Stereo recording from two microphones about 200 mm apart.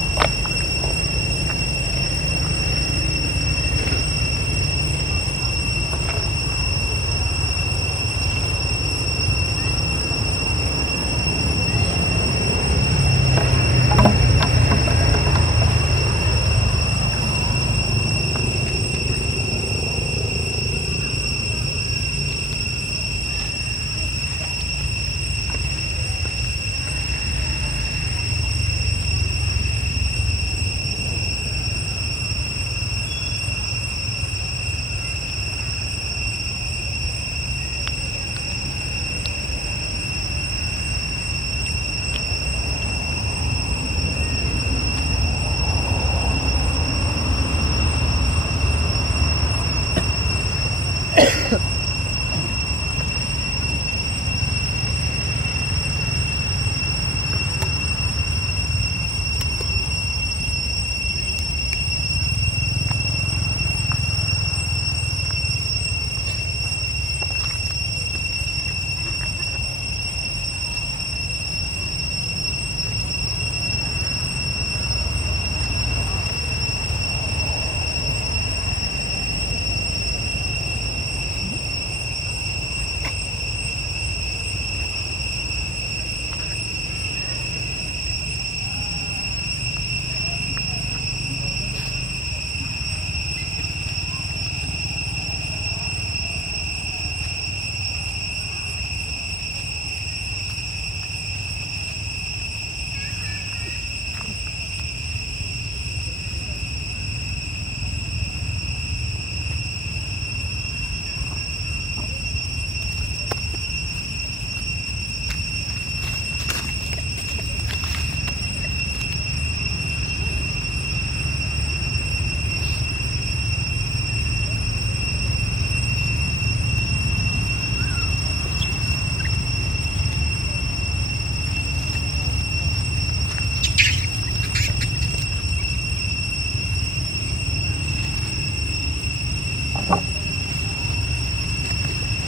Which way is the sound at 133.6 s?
45° right (ahead or behind).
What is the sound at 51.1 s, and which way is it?
Cough, 45° right (ahead or behind).